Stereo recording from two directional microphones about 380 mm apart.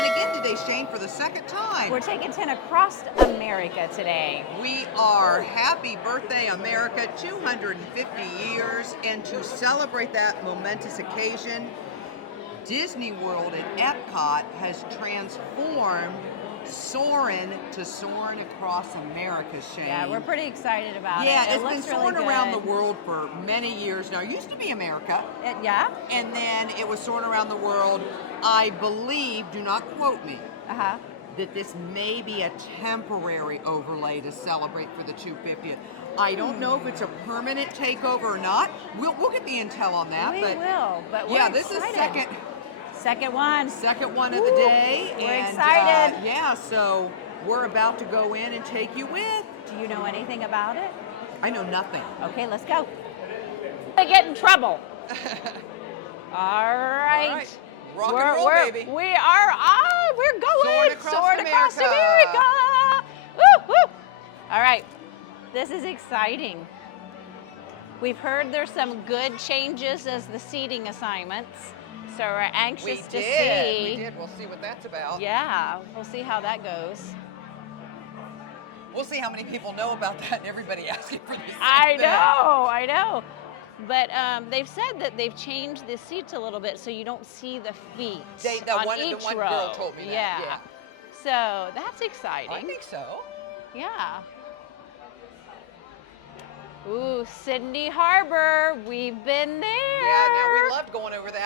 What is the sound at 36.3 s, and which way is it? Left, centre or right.
Speech, right.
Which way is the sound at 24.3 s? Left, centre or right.
Right.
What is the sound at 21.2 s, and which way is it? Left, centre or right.
Speech, right.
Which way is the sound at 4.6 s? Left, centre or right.
Right.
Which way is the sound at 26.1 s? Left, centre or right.
Right.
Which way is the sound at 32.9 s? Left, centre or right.
Right.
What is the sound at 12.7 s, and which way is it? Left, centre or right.
A woman's voice, right.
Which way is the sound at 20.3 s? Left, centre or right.
Left.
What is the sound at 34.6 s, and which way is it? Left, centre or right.
Speech, right.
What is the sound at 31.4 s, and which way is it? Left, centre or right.
Speech, right.